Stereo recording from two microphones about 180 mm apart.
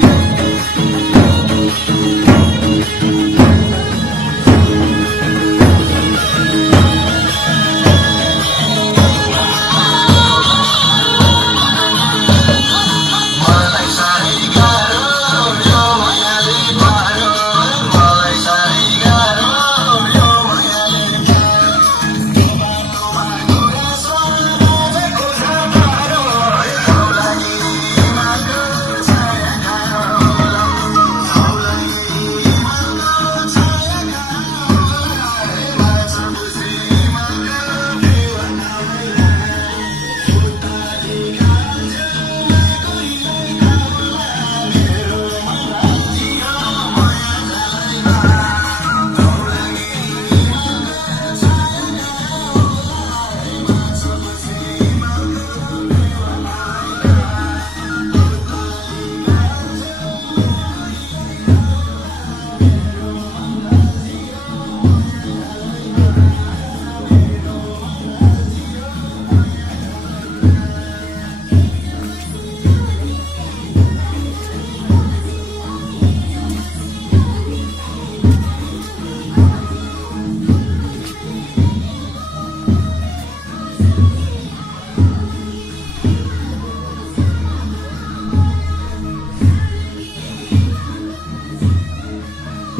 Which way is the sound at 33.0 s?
15° left (ahead or behind).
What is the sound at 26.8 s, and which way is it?
Music, 10° left (ahead or behind).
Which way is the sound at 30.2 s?
5° left (ahead or behind).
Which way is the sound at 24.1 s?
30° right (ahead or behind).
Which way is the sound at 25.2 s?
10° right (ahead or behind).